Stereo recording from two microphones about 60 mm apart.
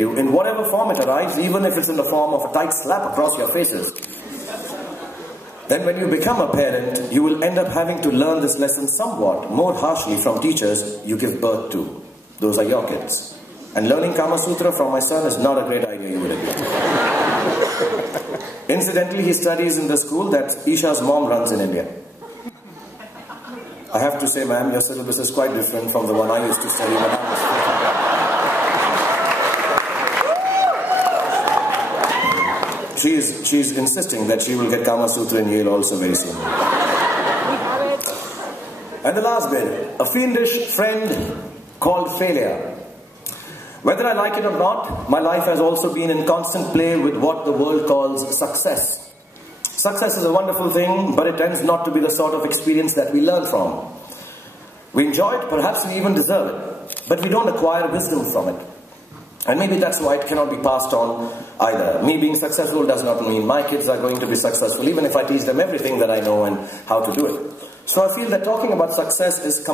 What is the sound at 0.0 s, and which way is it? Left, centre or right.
A man's voice, left.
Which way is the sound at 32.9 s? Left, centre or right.
Left.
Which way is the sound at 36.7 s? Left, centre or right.
Right.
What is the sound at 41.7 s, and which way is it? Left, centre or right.
Speech, left.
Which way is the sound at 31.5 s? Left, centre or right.
Right.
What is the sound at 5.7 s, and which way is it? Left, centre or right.
A man's voice, left.